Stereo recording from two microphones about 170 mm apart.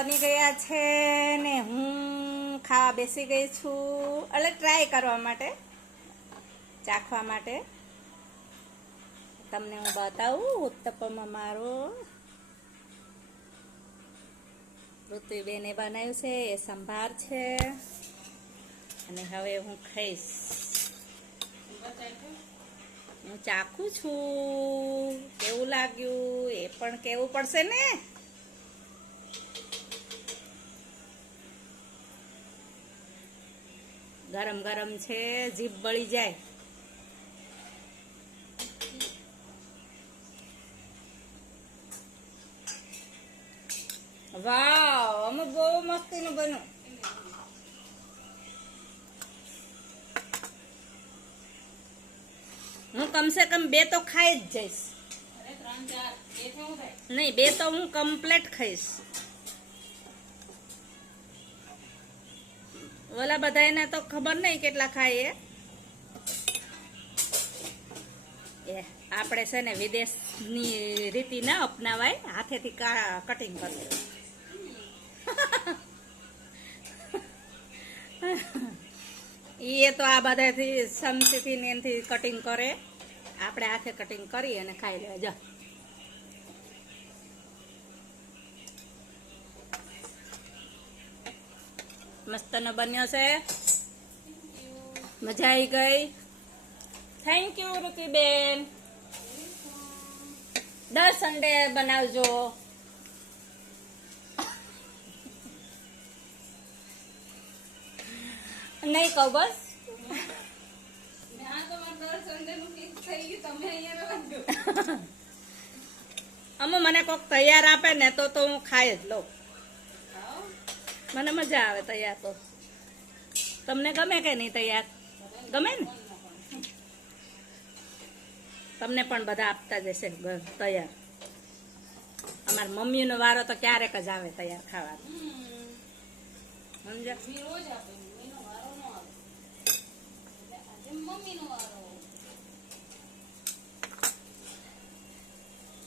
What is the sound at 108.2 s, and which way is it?
Music, 10° left (ahead or behind).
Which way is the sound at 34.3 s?
10° left (ahead or behind).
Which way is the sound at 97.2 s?
15° left (ahead or behind).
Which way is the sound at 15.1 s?
65° left (ahead or behind).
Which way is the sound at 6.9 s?
55° left (ahead or behind).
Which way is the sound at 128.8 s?
10° left (ahead or behind).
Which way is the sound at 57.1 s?
5° left (ahead or behind).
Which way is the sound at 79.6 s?
5° left (ahead or behind).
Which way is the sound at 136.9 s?
10° left (ahead or behind).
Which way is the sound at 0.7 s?
55° left (ahead or behind).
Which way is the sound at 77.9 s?
10° left (ahead or behind).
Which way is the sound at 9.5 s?
55° left (ahead or behind).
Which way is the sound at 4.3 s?
55° left (ahead or behind).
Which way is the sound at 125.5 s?
10° left (ahead or behind).